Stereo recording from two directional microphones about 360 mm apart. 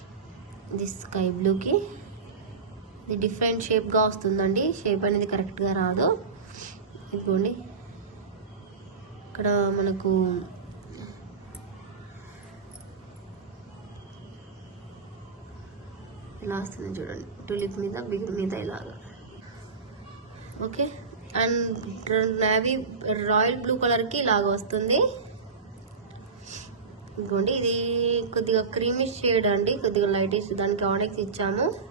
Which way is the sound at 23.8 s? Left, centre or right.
Centre.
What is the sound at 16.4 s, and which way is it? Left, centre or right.
A woman's voice, centre.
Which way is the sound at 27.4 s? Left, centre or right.
Centre.